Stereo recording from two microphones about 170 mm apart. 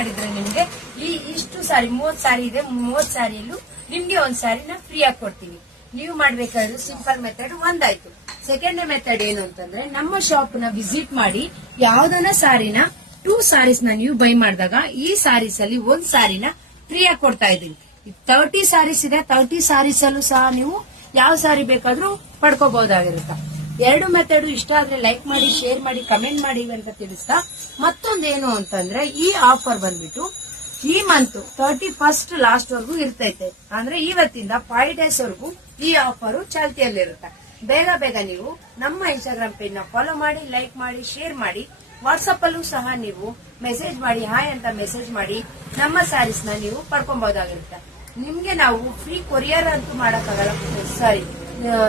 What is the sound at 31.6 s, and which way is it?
A woman's voice, 15° right (ahead or behind).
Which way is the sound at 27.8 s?
25° right (ahead or behind).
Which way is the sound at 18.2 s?
50° right (ahead or behind).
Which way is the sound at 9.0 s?
20° right (ahead or behind).